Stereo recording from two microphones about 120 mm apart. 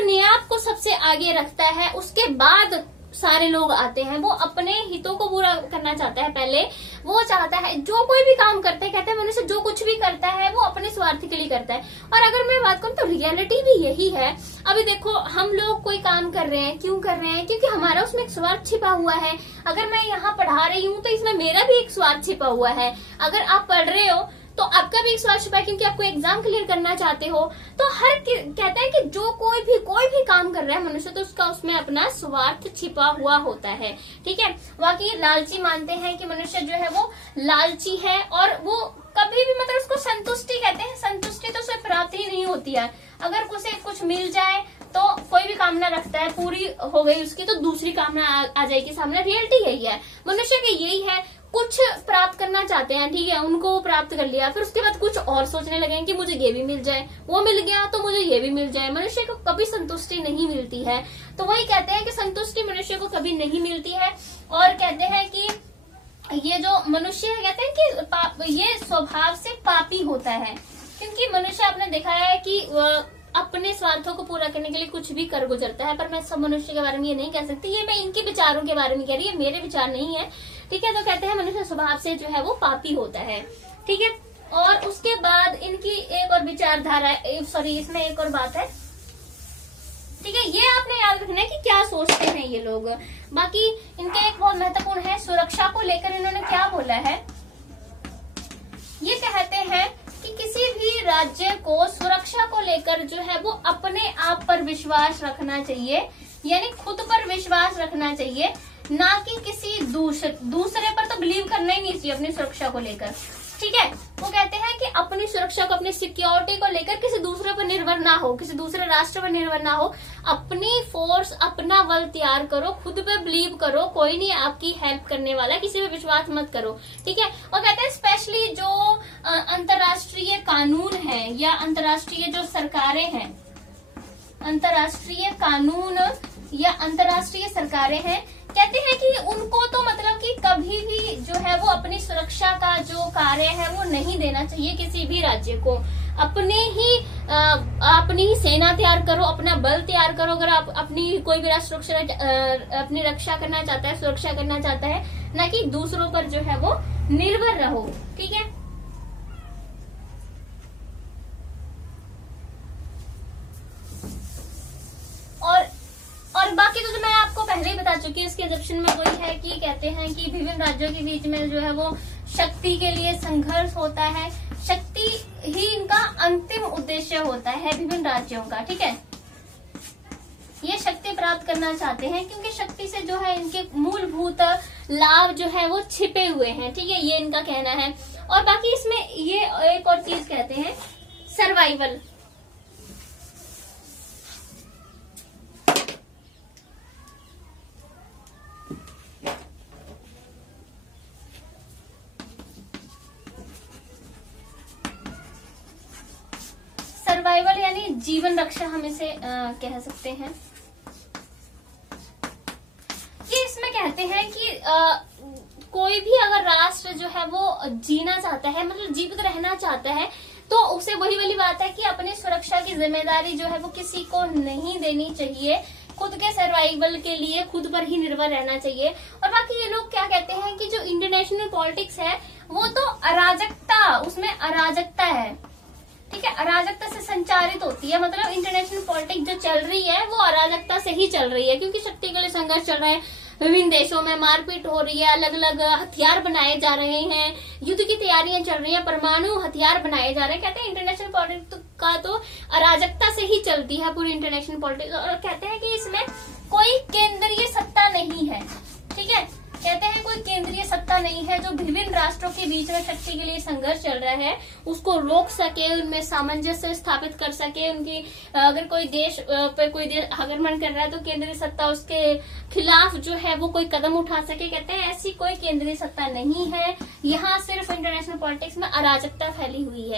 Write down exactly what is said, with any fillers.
अपने आप को सबसे आगे रखता है, उसके बाद सारे लोग आते हैं। वो अपने हितों को पूरा करना चाहता है पहले। वो चाहता है जो कोई भी काम करता है, कहते हैं मनुष्य जो कुछ भी करता है वो अपने स्वार्थ के लिए करता है। और अगर मैं बात करूं तो रियलिटी भी यही है। अभी देखो हम लोग कोई काम कर रहे हैं, क्यों कर रहे हैं? क्योंकि हमारा उसमें एक स्वार्थ छिपा हुआ है। अगर मैं यहाँ पढ़ा रही हूँ तो इसमें मेरा भी एक स्वार्थ छिपा हुआ है। अगर आप पढ़ रहे हो तो आपका भी एक स्वार्थ छिपा है, क्योंकि आपको एग्जाम क्लियर करना चाहते हो। तो हर कहते हैं कि जो कोई भी कोई भी काम कर रहा है मनुष्य, तो उसका उसमें अपना स्वार्थ छिपा हुआ होता है। ठीक है, बाकी लालची मानते हैं कि मनुष्य जो है वो लालची है और वो कभी भी मतलब उसको संतुष्टि कहते हैं, संतुष्टि तो उसे प्राप्त ही नहीं होती है। अगर उसे कुछ मिल जाए तो कोई भी कामना रखता है, पूरी हो गई उसकी तो दूसरी कामना आ, आ जाएगी सामने। रियलिटी यही है, मनुष्य की यही है। कुछ प्राप्त करना चाहते हैं, ठीक है, उनको वो प्राप्त कर लिया, फिर उसके बाद कुछ और सोचने लगे कि मुझे ये भी मिल जाए, वो मिल गया तो मुझे ये भी मिल जाए। मनुष्य को कभी संतुष्टि नहीं मिलती है। तो वही कहते हैं कि संतुष्टि मनुष्य को कभी नहीं मिलती है। और कहते हैं कि ये जो मनुष्य है, कहते हैं कि पाप, ये स्वभाव से पापी होता है। क्योंकि मनुष्य आपने देखा है कि अपने स्वार्थों को पूरा करने के लिए कुछ भी कर गुजरता है। पर मैं सब मनुष्य के बारे में ये नहीं कह सकती, ये मैं इनके विचारों के बारे में कह रही हूँ, मेरे विचार नहीं है। ठीक है, तो कहते हैं मनुष्य स्वभाव से जो है वो पापी होता है। ठीक है, और उसके बाद इनकी एक और विचारधारा, सॉरी इसमें एक और बात है। ठीक है, ये आपने याद रखना है कि क्या सोचते हैं ये लोग। बाकी इनका एक बहुत महत्वपूर्ण है, सुरक्षा को लेकर इन्होंने क्या बोला है। ये कहते हैं कि किसी भी राज्य को सुरक्षा को लेकर जो है वो अपने आप पर विश्वास रखना चाहिए, यानी खुद पर विश्वास रखना चाहिए, ना कि किसी दूसरे दूसरे पर तो बिलीव करना ही नहीं चाहिए अपनी सुरक्षा को लेकर। ठीक है, वो कहते हैं कि अपनी सुरक्षा को, अपनी सिक्योरिटी को लेकर किसी दूसरे पर निर्भर ना हो, किसी दूसरे राष्ट्र पर निर्भर ना हो। अपनी फोर्स, अपना बल तैयार करो, खुद पे बिलीव करो, कोई नहीं आपकी हेल्प करने वाला, किसी पे विश्वास मत करो। ठीक है, और कहते हैं स्पेशली जो अंतर्राष्ट्रीय कानून है या अंतर्राष्ट्रीय जो सरकारें हैं, अंतर्राष्ट्रीय कानून या अंतर्राष्ट्रीय सरकारें हैं, कहते हैं कि उनको तो मतलब कि कभी भी जो है वो अपनी सुरक्षा का जो कार्य है वो नहीं देना चाहिए किसी भी राज्य को। अपने ही आ, अपनी ही सेना तैयार करो, अपना बल तैयार करो। अगर आप अपनी कोई भी राष्ट्र सुरक्षा अपनी रक्षा करना चाहता है, सुरक्षा करना चाहता है, ना कि दूसरों पर जो है वो निर्भर रहो। ठीक है, और और बाकी तो जो मैं आपको पहले ही बता चुकी हूँ इसके एग्जेप्शन में वही है कि कहते हैं कि विभिन्न राज्यों के बीच में जो है वो शक्ति के लिए संघर्ष होता है। शक्ति ही इनका अंतिम उद्देश्य होता है विभिन्न राज्यों का। ठीक है, ये शक्ति प्राप्त करना चाहते हैं क्योंकि शक्ति से जो है इनके मूलभूत लाभ जो है वो छिपे हुए हैं। ठीक है, ये इनका कहना है। और बाकी इसमें ये एक और चीज कहते हैं, सर्वाइवल। सर्वाइवल यानी जीवन रक्षा हम इसे आ, कह सकते हैं। ये इसमें कहते हैं कि आ, कोई भी अगर राष्ट्र जो है वो जीना चाहता है, मतलब जीवित रहना चाहता है, तो उसे वही वाली बात है कि अपनी सुरक्षा की जिम्मेदारी जो है वो किसी को नहीं देनी चाहिए। खुद के सर्वाइवल के लिए खुद पर ही निर्भर रहना चाहिए। और बाकी ये लोग क्या कहते हैं कि जो इंटरनेशनल पॉलिटिक्स है वो तो अराजकता, उसमें अराजकता है। ठीक है, अराजकता से संचालित होती है। मतलब इंटरनेशनल पॉलिटिक्स जो चल रही है वो अराजकता से ही चल रही है, क्योंकि शक्ति के लिए संघर्ष चल रहा है, विभिन्न देशों में मारपीट हो रही है, अलग अलग हथियार बनाए जा रहे हैं, युद्ध की तैयारियां चल रही है, परमाणु हथियार बनाए जा रहे हैं। कहते हैं इंटरनेशनल पॉलिटिक्स का तो अराजकता से ही चलती है पूरी इंटरनेशनल पॉलिटिक्स। और कहते हैं कि इसमें कोई केंद्रीय सत्ता नहीं है। ठीक है, कहते हैं कोई केंद्रीय सत्ता नहीं है जो विभिन्न राष्ट्रों के बीच में शक्ति के लिए संघर्ष चल रहा है उसको रोक सके, उनमें सामंजस्य स्थापित कर सके। उनकी अगर कोई देश पे कोई देश आक्रमण कर रहा है तो केंद्रीय सत्ता उसके खिलाफ जो है वो कोई कदम उठा सके। कहते हैं ऐसी कोई केंद्रीय सत्ता नहीं है, यहाँ सिर्फ इंटरनेशनल पॉलिटिक्स में अराजकता फैली हुई है।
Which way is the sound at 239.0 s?
15° right (ahead or behind).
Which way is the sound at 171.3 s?
20° right (ahead or behind).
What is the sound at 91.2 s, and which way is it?
Speech, 65° right (ahead or behind).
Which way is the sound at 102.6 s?
45° right (ahead or behind).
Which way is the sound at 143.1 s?
25° right (ahead or behind).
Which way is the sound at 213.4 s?
10° right (ahead or behind).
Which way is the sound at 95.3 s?
25° right (ahead or behind).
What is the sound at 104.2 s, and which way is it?
A woman's voice, 5° right (ahead or behind).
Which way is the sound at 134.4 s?
30° right (ahead or behind).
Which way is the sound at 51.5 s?
30° right (ahead or behind).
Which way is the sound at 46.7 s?
20° right (ahead or behind).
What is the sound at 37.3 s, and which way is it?
Speech, 40° right (ahead or behind).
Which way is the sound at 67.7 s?
25° right (ahead or behind).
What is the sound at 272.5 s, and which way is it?
Speech, 40° right (ahead or behind).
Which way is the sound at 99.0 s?
20° right (ahead or behind).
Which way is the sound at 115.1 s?
35° right (ahead or behind).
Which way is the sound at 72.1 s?
50° right (ahead or behind).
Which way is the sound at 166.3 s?
Centre (ahead or behind).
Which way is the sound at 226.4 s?
40° right (ahead or behind).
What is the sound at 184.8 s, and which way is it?
A woman's voice, 35° right (ahead or behind).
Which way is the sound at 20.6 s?
45° right (ahead or behind).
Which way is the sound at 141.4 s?
25° right (ahead or behind).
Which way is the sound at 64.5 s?
35° right (ahead or behind).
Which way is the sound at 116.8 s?
35° right (ahead or behind).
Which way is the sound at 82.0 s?
45° right (ahead or behind).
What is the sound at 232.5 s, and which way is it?
A woman's voice, 20° right (ahead or behind).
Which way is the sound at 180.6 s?
Centre (ahead or behind).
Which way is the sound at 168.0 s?
45° right (ahead or behind).